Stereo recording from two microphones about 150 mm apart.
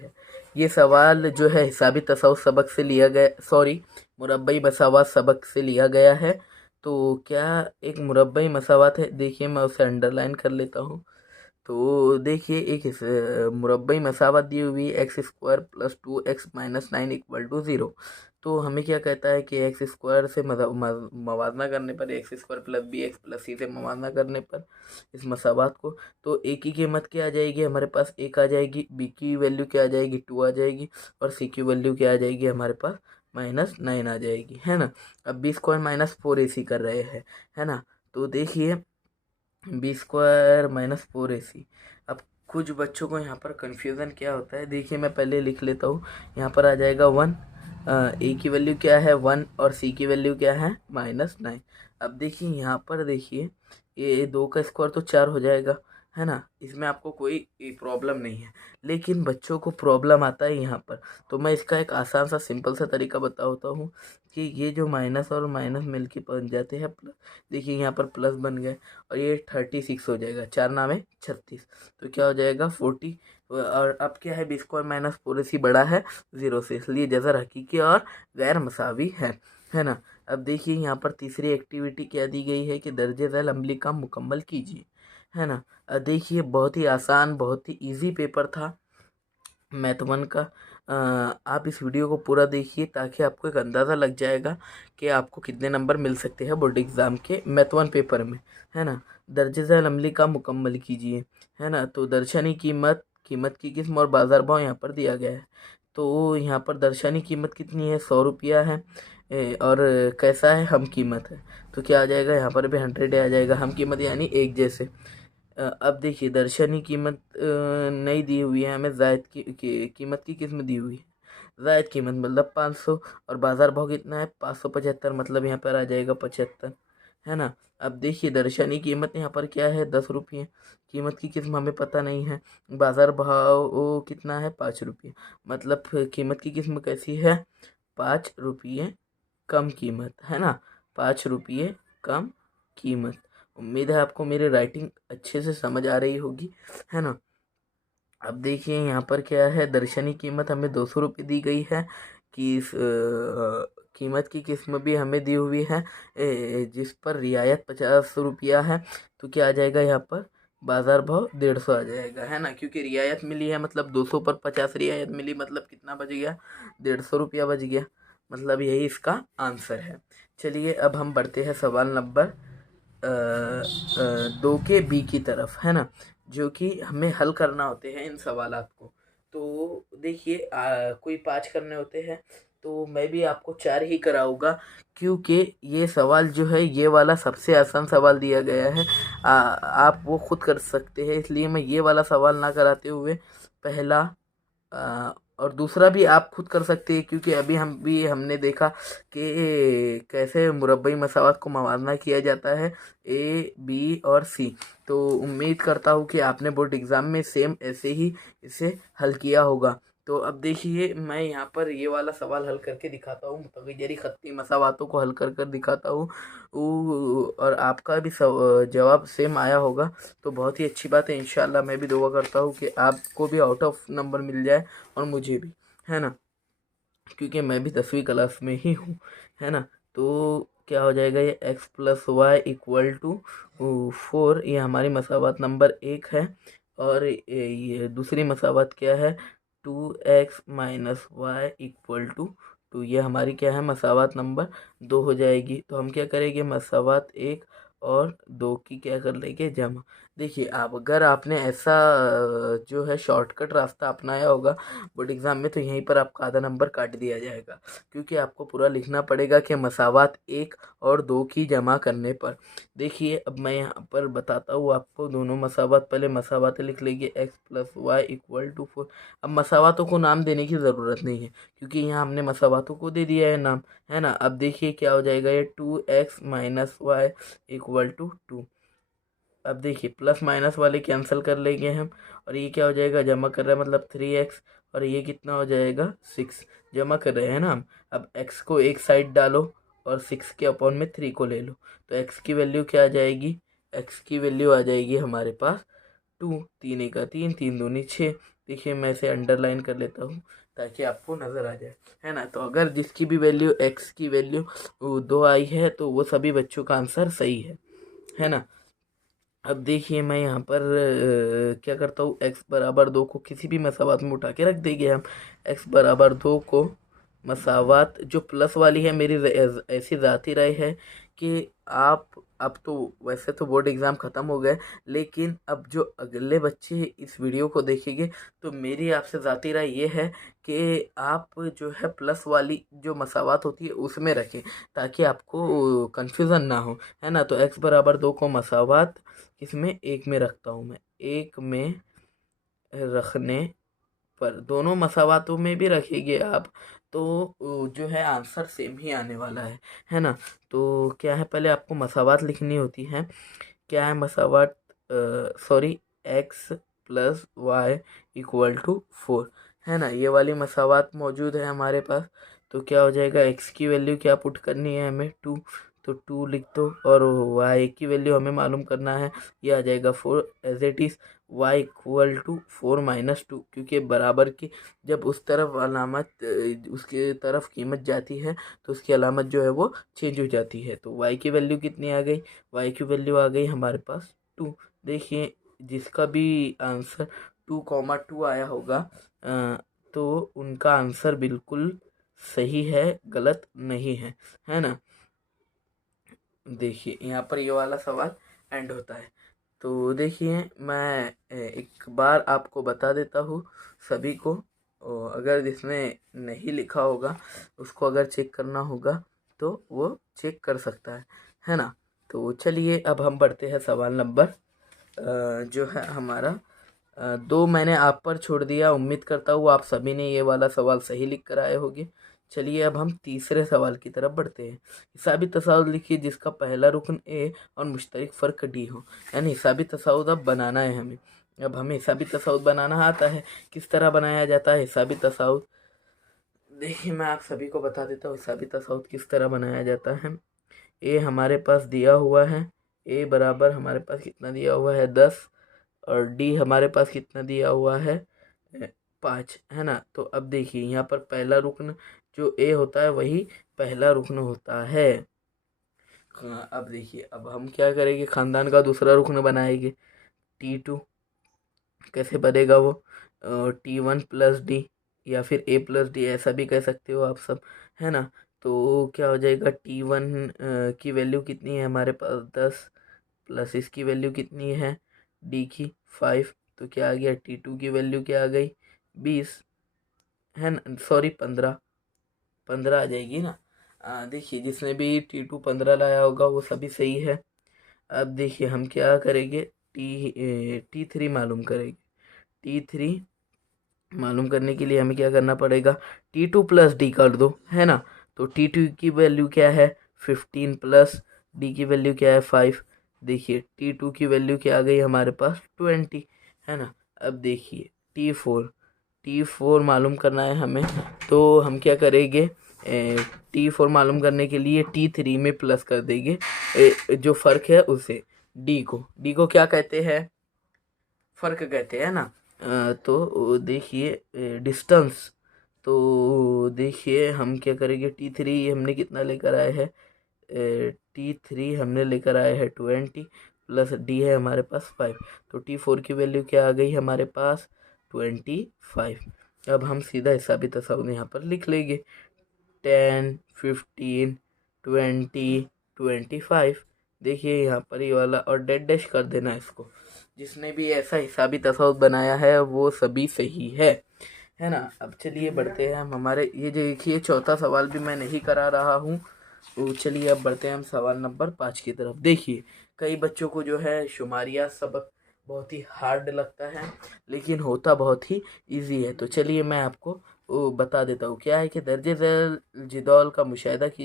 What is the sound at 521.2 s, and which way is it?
Speech, 5° left (ahead or behind).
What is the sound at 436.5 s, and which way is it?
Speech, 15° left (ahead or behind).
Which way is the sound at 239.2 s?
65° left (ahead or behind).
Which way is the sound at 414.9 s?
30° left (ahead or behind).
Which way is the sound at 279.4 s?
45° left (ahead or behind).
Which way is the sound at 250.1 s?
30° left (ahead or behind).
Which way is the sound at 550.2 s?
25° left (ahead or behind).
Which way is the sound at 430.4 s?
40° left (ahead or behind).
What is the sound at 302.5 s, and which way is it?
Speech, 25° left (ahead or behind).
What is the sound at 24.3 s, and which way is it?
Speech, 35° left (ahead or behind).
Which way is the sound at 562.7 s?
25° left (ahead or behind).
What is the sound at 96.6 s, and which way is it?
Speech, 35° left (ahead or behind).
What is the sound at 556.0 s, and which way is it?
Speech, 20° left (ahead or behind).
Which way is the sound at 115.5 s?
35° left (ahead or behind).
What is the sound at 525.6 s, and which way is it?
Speech, 70° left (ahead or behind).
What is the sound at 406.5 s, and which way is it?
Speech, 15° left (ahead or behind).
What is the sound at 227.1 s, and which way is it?
Speech, 45° left (ahead or behind).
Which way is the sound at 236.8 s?
70° left (ahead or behind).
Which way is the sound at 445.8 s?
45° left (ahead or behind).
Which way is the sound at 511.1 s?
55° left (ahead or behind).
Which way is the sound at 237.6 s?
45° left (ahead or behind).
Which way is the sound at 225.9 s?
15° left (ahead or behind).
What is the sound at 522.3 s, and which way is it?
Speech, 45° left (ahead or behind).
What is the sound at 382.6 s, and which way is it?
Speech, 45° left (ahead or behind).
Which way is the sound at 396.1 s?
50° left (ahead or behind).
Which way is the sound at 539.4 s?
65° left (ahead or behind).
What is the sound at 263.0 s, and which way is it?
Speech, 40° left (ahead or behind).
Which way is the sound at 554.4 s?
60° left (ahead or behind).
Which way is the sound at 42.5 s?
5° left (ahead or behind).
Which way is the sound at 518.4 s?
40° left (ahead or behind).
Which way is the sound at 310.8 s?
50° left (ahead or behind).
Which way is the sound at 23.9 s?
20° left (ahead or behind).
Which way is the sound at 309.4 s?
45° left (ahead or behind).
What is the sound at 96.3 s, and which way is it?
Speech, 20° left (ahead or behind).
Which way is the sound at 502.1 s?
65° left (ahead or behind).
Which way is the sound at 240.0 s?
45° left (ahead or behind).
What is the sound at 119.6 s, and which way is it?
Speech, 30° left (ahead or behind).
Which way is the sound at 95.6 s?
5° left (ahead or behind).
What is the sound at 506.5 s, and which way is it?
Speech, 55° left (ahead or behind).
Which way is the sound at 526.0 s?
70° left (ahead or behind).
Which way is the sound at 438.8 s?
60° left (ahead or behind).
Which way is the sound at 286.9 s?
40° left (ahead or behind).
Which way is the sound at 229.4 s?
45° left (ahead or behind).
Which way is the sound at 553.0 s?
40° left (ahead or behind).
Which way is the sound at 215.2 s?
25° left (ahead or behind).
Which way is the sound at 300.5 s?
25° left (ahead or behind).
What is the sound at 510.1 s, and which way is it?
Speech, 40° left (ahead or behind).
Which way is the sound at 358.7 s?
35° left (ahead or behind).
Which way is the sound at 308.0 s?
50° left (ahead or behind).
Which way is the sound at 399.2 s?
25° left (ahead or behind).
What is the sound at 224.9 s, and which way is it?
Speech, 35° left (ahead or behind).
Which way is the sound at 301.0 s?
15° left (ahead or behind).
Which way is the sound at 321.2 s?
25° left (ahead or behind).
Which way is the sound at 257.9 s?
25° left (ahead or behind).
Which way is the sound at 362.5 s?
45° left (ahead or behind).